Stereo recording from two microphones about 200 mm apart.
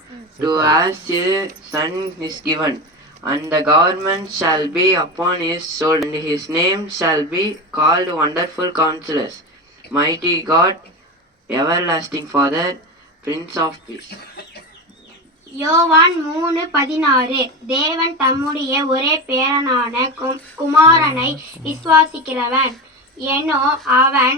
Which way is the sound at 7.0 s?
20° right (ahead or behind).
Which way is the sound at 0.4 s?
20° right (ahead or behind).